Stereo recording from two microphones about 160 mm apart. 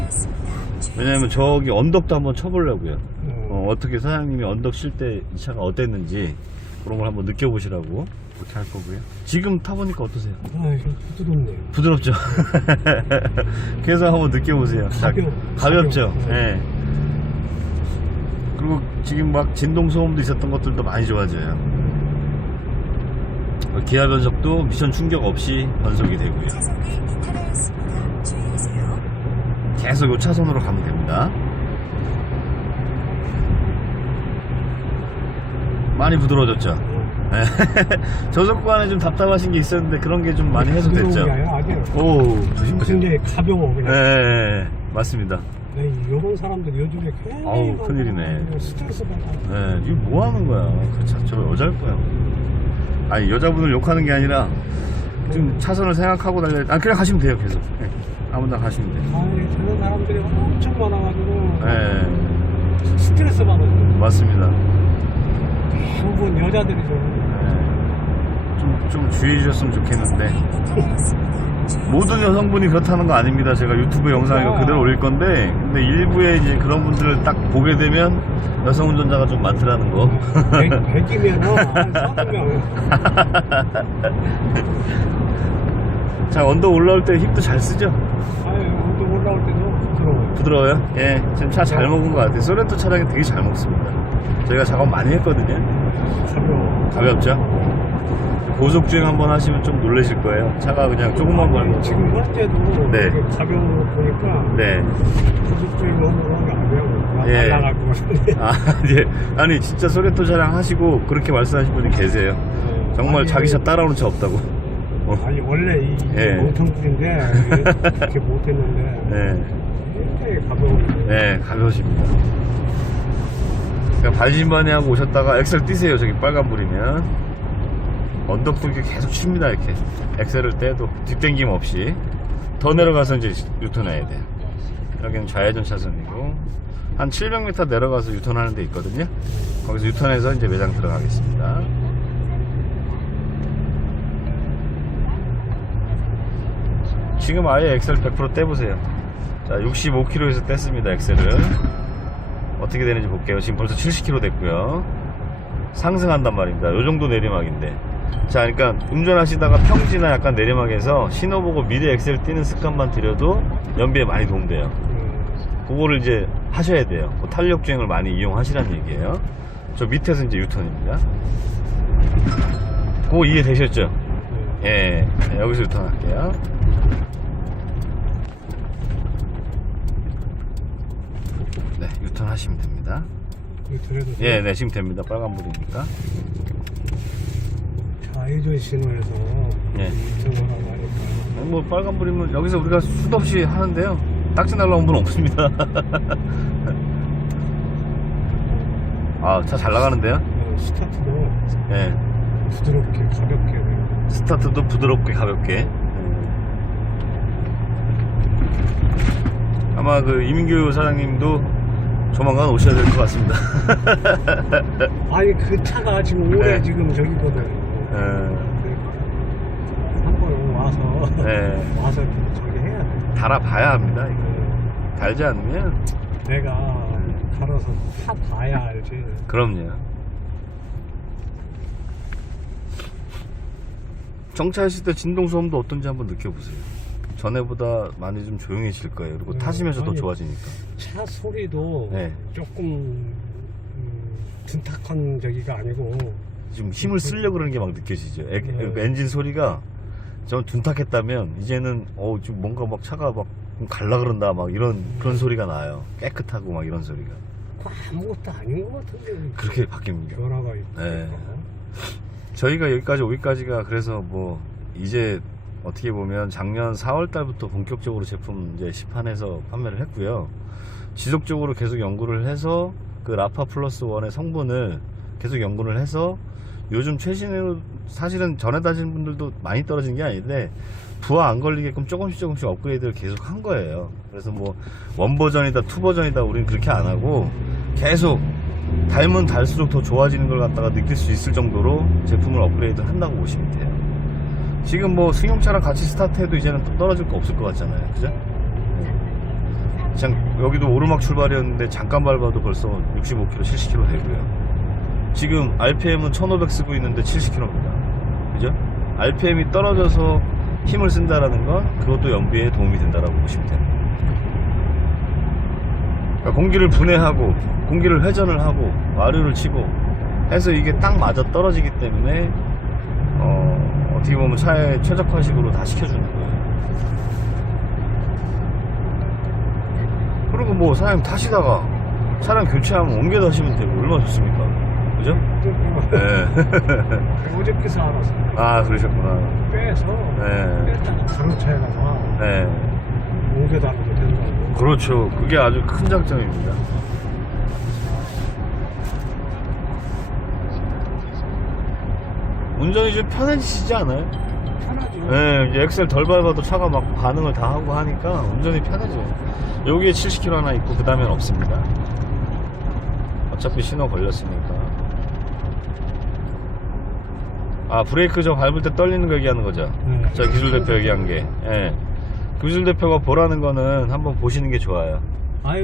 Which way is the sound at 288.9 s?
15° right (ahead or behind).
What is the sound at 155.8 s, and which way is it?
Speech, 10° left (ahead or behind).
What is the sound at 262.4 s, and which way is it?
Speech, 15° right (ahead or behind).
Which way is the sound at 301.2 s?
20° right (ahead or behind).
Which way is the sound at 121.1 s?
5° left (ahead or behind).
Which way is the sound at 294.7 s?
20° right (ahead or behind).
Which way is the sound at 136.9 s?
15° left (ahead or behind).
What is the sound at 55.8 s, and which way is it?
Speech, 20° right (ahead or behind).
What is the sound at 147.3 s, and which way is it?
Speech, 20° left (ahead or behind).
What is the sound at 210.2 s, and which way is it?
Speech, 10° right (ahead or behind).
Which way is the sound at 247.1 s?
15° right (ahead or behind).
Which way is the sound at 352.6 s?
35° left (ahead or behind).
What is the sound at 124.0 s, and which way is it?
Speech, 15° left (ahead or behind).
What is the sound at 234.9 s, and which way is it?
Speech, 20° right (ahead or behind).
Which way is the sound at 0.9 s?
20° right (ahead or behind).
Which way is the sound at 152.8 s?
10° left (ahead or behind).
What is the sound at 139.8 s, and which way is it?
Speech, 25° left (ahead or behind).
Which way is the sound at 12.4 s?
15° right (ahead or behind).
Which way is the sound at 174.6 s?
15° left (ahead or behind).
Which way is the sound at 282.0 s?
20° right (ahead or behind).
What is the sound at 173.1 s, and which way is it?
Speech, 5° left (ahead or behind).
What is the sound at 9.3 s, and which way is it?
Speech, 25° right (ahead or behind).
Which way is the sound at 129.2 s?
25° left (ahead or behind).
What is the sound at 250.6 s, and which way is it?
A man's voice, 15° right (ahead or behind).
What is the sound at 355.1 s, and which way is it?
Speech, 15° left (ahead or behind).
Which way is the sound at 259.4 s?
15° right (ahead or behind).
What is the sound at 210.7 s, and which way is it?
Speech, centre (ahead or behind).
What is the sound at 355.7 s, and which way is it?
Speech, 25° left (ahead or behind).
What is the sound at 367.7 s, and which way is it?
Speech, 25° left (ahead or behind).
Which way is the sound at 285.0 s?
20° right (ahead or behind).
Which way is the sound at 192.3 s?
15° right (ahead or behind).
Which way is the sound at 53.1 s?
15° right (ahead or behind).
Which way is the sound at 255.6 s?
15° right (ahead or behind).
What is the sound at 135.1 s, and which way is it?
Speech, 20° left (ahead or behind).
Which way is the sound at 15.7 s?
20° right (ahead or behind).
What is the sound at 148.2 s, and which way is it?
Speech, 10° left (ahead or behind).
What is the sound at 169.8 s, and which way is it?
Speech, 15° left (ahead or behind).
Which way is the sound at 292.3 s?
20° right (ahead or behind).